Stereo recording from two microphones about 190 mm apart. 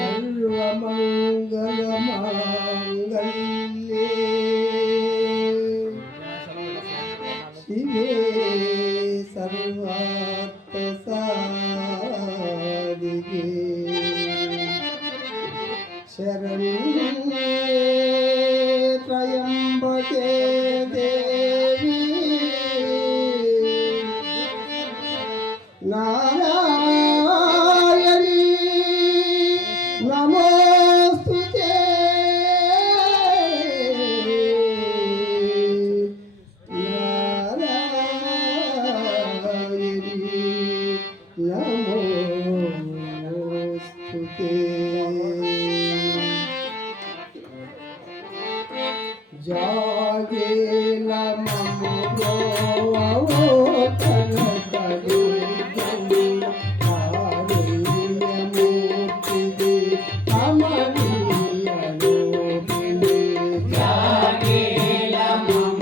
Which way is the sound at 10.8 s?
15° right (ahead or behind).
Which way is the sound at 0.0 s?
5° right (ahead or behind).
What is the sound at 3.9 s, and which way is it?
Music, 15° right (ahead or behind).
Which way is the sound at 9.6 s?
40° left (ahead or behind).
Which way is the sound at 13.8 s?
15° right (ahead or behind).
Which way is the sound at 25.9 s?
15° right (ahead or behind).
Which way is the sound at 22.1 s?
15° right (ahead or behind).